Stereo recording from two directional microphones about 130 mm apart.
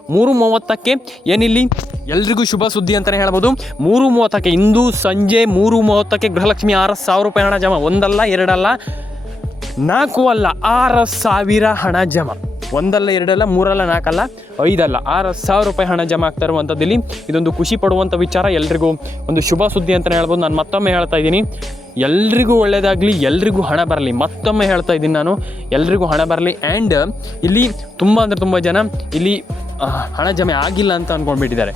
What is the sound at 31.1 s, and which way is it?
Speech, 20° left (ahead or behind).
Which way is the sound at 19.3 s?
25° right (ahead or behind).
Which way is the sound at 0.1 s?
15° right (ahead or behind).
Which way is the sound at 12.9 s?
30° left (ahead or behind).